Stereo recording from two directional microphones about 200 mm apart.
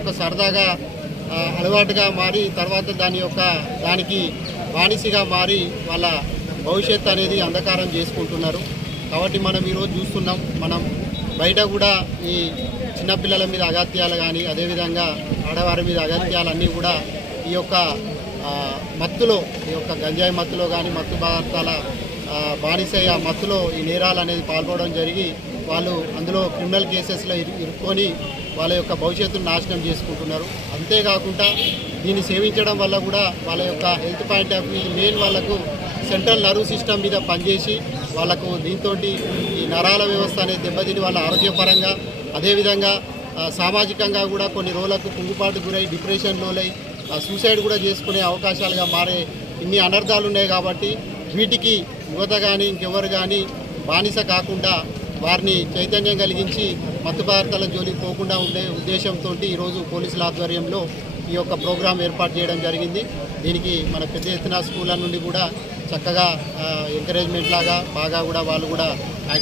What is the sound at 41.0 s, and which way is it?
Speech, 15° right (ahead or behind).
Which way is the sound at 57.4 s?
35° right (ahead or behind).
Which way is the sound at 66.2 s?
35° right (ahead or behind).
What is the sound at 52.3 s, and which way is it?
Speech, 40° right (ahead or behind).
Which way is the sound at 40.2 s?
35° right (ahead or behind).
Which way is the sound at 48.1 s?
15° right (ahead or behind).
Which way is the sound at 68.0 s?
10° right (ahead or behind).